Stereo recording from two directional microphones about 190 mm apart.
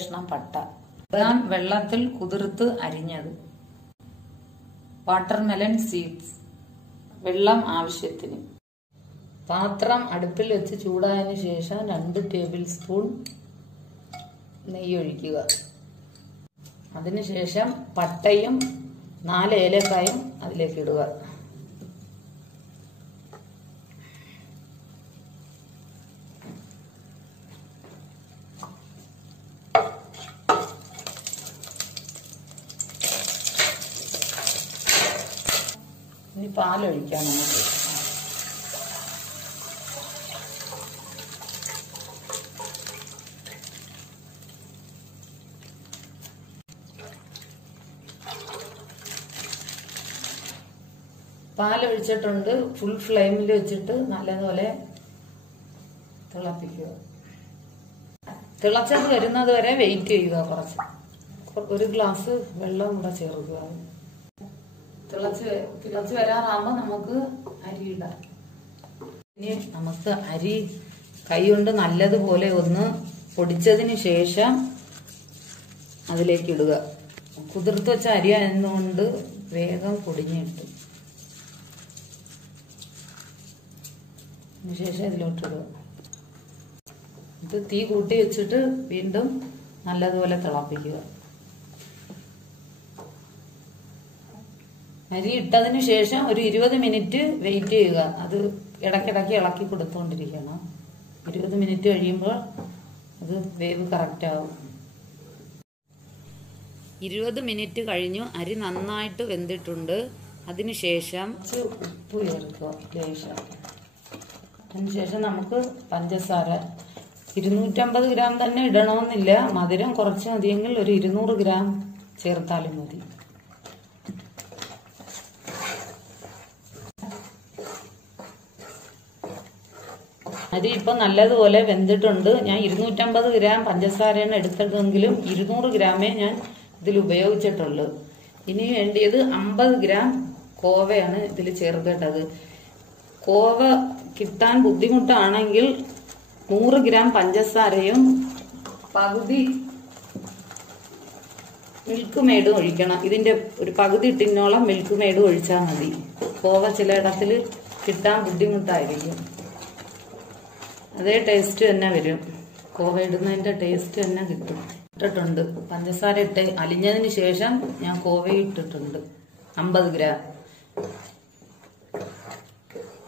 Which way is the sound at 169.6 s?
45° left (ahead or behind).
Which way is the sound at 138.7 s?
45° left (ahead or behind).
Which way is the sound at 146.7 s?
40° left (ahead or behind).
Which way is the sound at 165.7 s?
45° left (ahead or behind).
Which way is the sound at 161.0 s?
45° left (ahead or behind).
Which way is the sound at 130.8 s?
30° left (ahead or behind).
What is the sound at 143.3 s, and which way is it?
A woman's voice, 50° left (ahead or behind).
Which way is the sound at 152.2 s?
45° left (ahead or behind).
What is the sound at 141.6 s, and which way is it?
A woman's voice, 50° left (ahead or behind).